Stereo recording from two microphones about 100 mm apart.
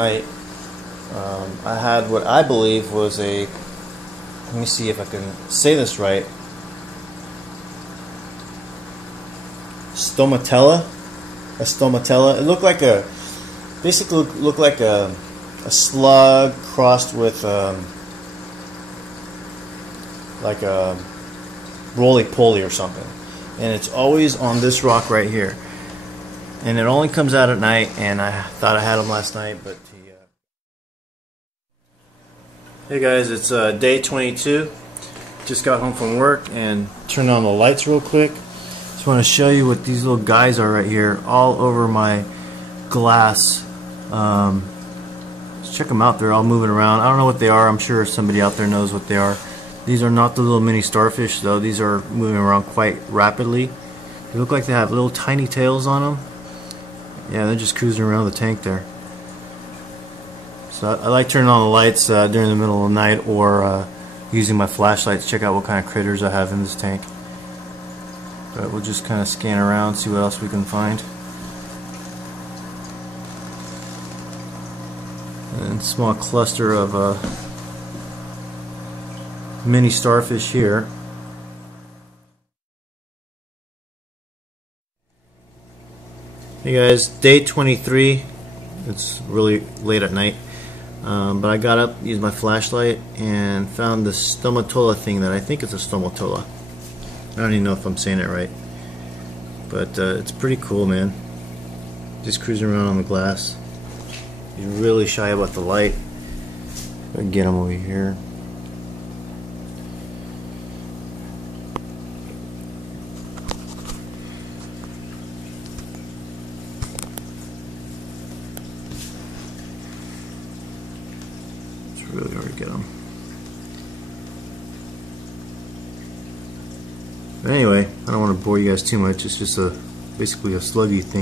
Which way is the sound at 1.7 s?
20° right (ahead or behind).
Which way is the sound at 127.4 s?
35° right (ahead or behind).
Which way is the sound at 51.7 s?
20° right (ahead or behind).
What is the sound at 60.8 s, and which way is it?
Speech, 40° right (ahead or behind).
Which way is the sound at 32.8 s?
5° right (ahead or behind).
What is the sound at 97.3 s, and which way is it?
Speech, 5° right (ahead or behind).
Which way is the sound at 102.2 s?
10° right (ahead or behind).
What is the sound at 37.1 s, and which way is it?
Speech, 75° right (ahead or behind).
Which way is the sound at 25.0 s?
15° right (ahead or behind).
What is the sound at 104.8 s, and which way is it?
Speech, 20° right (ahead or behind).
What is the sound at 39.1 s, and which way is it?
Speech, 45° right (ahead or behind).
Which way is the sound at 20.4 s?
30° right (ahead or behind).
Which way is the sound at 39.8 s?
20° right (ahead or behind).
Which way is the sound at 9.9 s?
10° right (ahead or behind).